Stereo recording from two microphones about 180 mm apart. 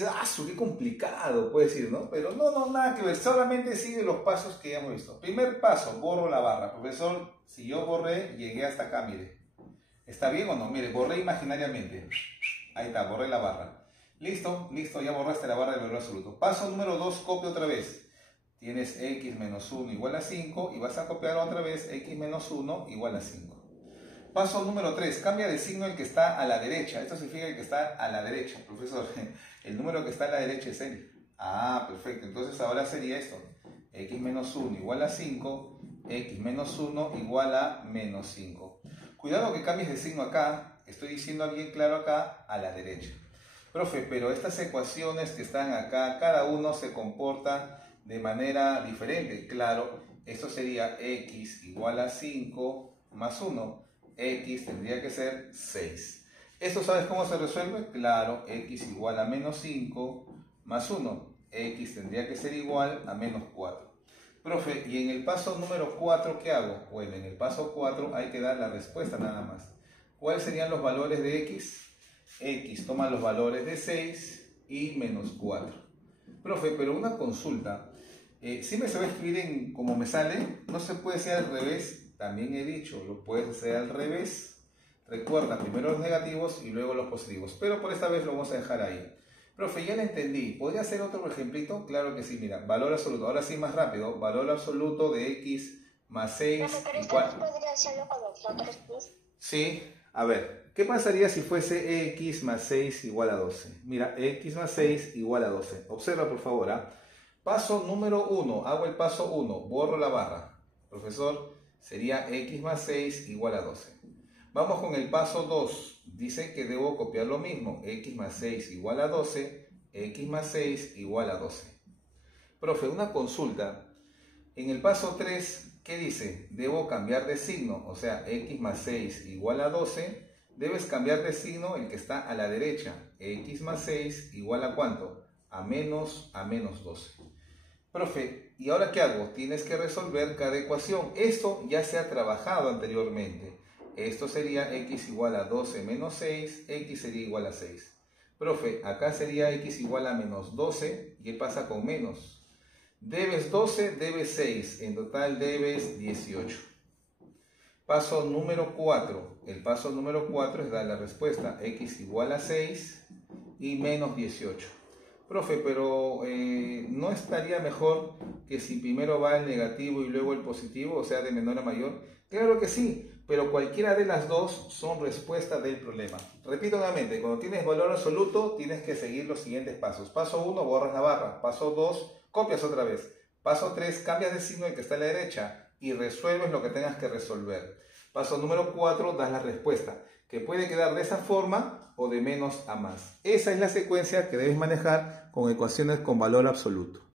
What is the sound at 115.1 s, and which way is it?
A man's voice, centre (ahead or behind).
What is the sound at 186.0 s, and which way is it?
Speech, 5° right (ahead or behind).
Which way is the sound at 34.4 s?
5° right (ahead or behind).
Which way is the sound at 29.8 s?
5° right (ahead or behind).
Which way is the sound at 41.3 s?
Centre (ahead or behind).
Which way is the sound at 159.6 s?
5° right (ahead or behind).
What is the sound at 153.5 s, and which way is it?
Speech, centre (ahead or behind).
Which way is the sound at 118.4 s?
Centre (ahead or behind).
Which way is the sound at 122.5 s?
5° right (ahead or behind).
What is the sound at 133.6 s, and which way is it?
A man's voice, centre (ahead or behind).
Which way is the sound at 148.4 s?
Centre (ahead or behind).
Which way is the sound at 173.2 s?
5° right (ahead or behind).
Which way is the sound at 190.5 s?
Centre (ahead or behind).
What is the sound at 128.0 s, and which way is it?
Speech, 10° right (ahead or behind).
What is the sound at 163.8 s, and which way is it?
Speech, centre (ahead or behind).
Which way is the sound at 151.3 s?
Centre (ahead or behind).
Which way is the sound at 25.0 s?
Centre (ahead or behind).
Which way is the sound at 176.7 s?
5° left (ahead or behind).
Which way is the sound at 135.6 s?
Centre (ahead or behind).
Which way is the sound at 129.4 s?
Centre (ahead or behind).